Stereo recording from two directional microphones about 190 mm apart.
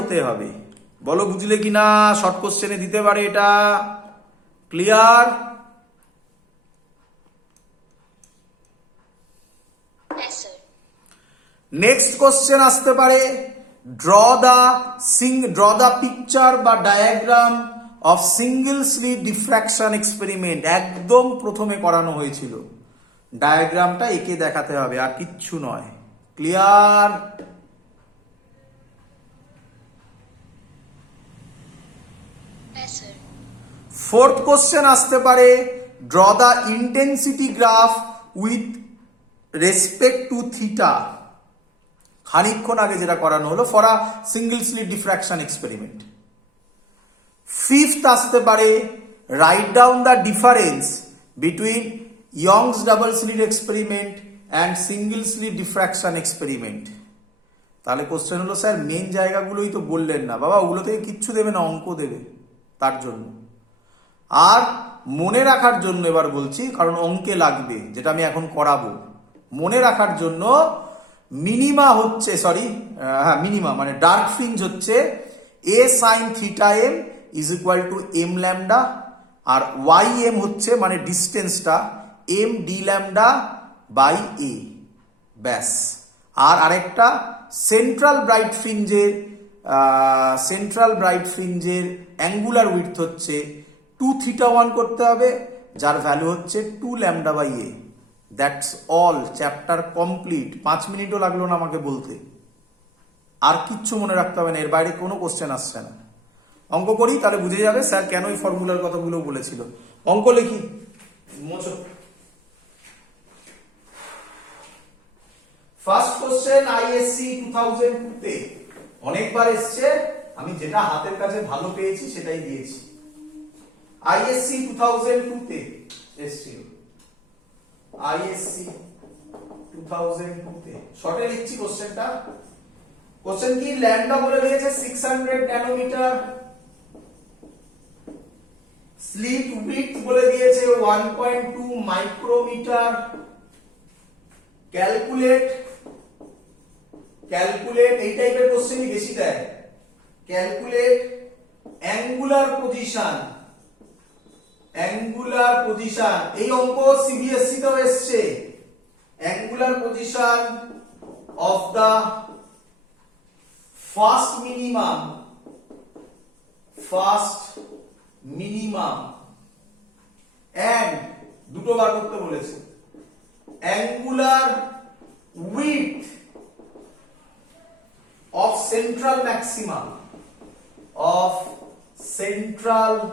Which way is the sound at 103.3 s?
20° right (ahead or behind).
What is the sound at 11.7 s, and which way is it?
Speech, 10° right (ahead or behind).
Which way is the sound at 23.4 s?
20° right (ahead or behind).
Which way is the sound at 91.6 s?
20° right (ahead or behind).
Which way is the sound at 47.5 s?
15° right (ahead or behind).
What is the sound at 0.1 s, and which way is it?
A man's voice, 10° right (ahead or behind).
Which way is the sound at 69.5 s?
20° right (ahead or behind).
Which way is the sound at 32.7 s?
55° right (ahead or behind).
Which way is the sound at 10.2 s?
55° right (ahead or behind).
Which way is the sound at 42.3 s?
15° right (ahead or behind).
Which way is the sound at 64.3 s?
20° right (ahead or behind).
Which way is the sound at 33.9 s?
15° right (ahead or behind).